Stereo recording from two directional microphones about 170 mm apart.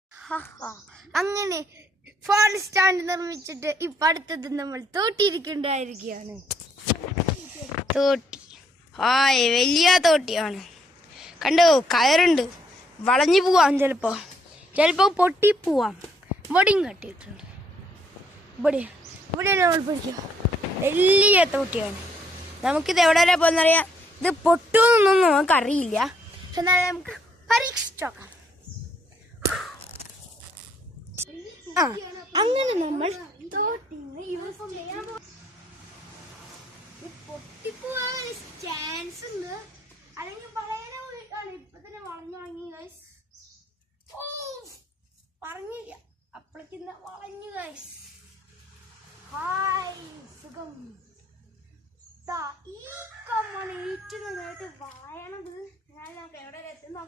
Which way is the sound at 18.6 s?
5° right (ahead or behind).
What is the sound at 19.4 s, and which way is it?
Cat, 15° right (ahead or behind).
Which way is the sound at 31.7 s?
20° right (ahead or behind).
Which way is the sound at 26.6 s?
25° right (ahead or behind).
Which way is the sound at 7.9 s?
Centre (ahead or behind).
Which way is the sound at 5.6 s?
40° right (ahead or behind).